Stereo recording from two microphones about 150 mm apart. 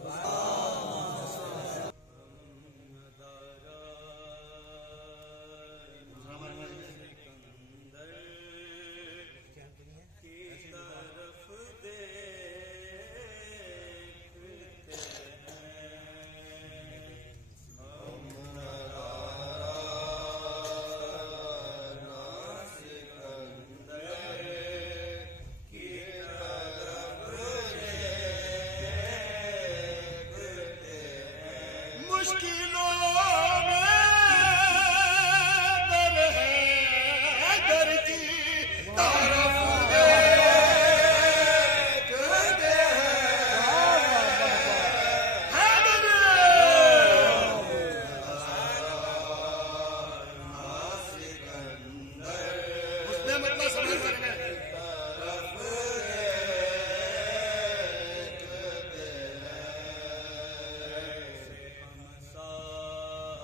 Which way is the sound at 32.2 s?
30° right (ahead or behind).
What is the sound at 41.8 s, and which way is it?
Chant, 20° right (ahead or behind).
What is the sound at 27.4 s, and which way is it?
Chant, 15° right (ahead or behind).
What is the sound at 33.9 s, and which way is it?
Music, 30° right (ahead or behind).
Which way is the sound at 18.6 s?
15° right (ahead or behind).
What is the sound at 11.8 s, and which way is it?
Music, 20° right (ahead or behind).